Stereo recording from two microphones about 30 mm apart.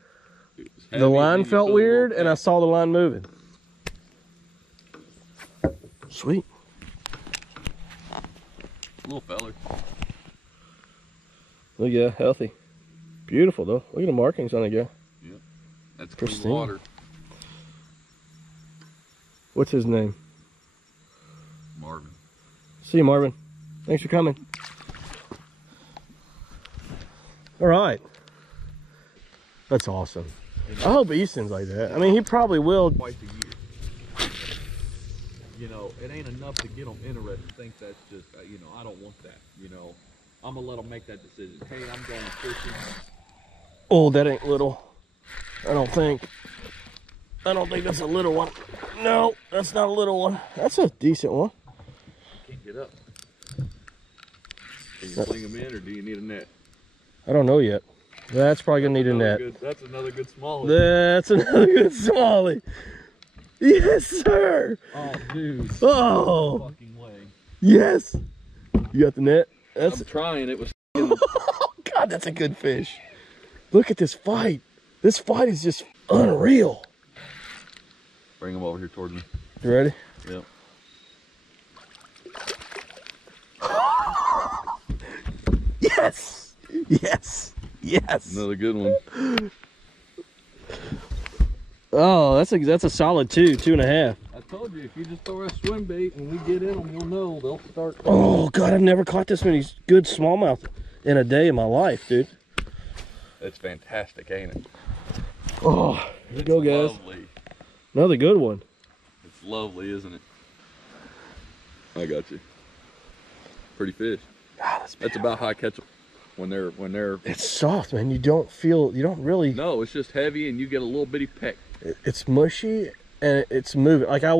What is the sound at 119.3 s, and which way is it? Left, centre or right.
Speech, centre.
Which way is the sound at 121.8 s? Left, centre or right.
Centre.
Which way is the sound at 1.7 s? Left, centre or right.
Centre.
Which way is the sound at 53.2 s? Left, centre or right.
Left.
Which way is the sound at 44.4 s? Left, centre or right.
Left.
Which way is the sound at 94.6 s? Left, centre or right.
Left.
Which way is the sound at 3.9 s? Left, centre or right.
Left.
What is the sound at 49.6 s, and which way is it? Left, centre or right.
Speech, right.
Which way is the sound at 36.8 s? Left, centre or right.
Centre.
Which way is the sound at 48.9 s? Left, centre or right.
Left.